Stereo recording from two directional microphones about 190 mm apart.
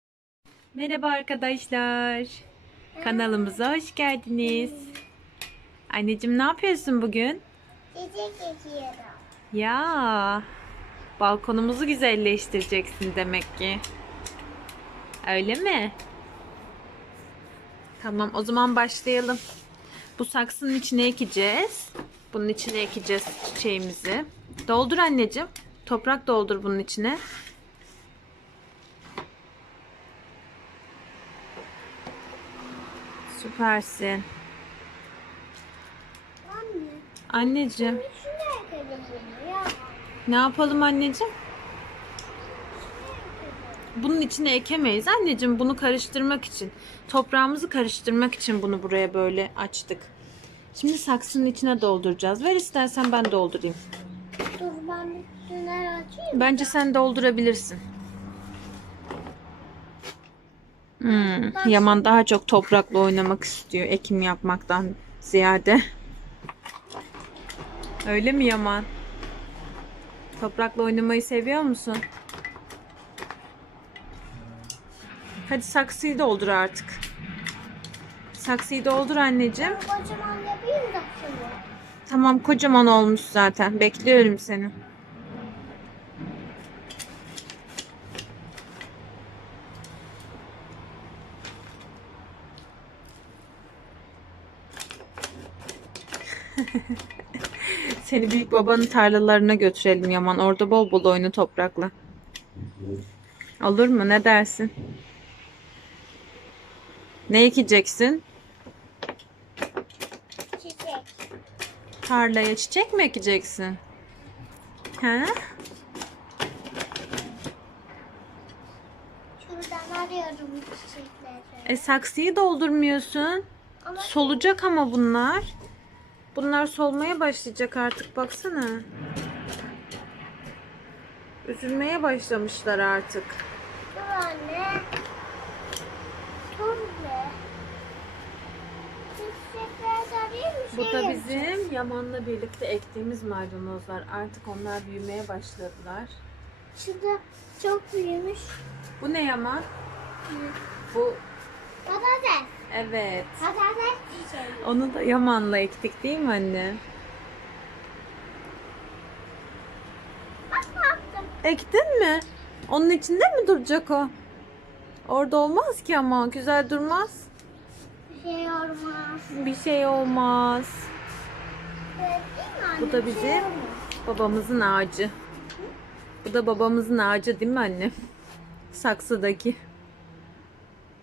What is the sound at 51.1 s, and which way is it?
Speech, 30° right (ahead or behind).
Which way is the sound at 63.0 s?
20° right (ahead or behind).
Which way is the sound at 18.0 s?
20° left (ahead or behind).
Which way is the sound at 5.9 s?
5° left (ahead or behind).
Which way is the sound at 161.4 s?
10° right (ahead or behind).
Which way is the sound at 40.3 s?
30° left (ahead or behind).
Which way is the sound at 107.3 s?
15° right (ahead or behind).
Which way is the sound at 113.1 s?
20° right (ahead or behind).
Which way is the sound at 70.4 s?
10° right (ahead or behind).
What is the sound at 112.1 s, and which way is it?
Speech, 15° right (ahead or behind).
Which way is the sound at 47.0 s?
10° left (ahead or behind).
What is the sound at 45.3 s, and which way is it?
Speech, 25° left (ahead or behind).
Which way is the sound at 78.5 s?
15° right (ahead or behind).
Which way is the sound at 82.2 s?
15° right (ahead or behind).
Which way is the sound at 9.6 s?
5° left (ahead or behind).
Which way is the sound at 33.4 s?
15° left (ahead or behind).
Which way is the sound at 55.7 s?
25° right (ahead or behind).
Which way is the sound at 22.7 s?
5° left (ahead or behind).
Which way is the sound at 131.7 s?
10° right (ahead or behind).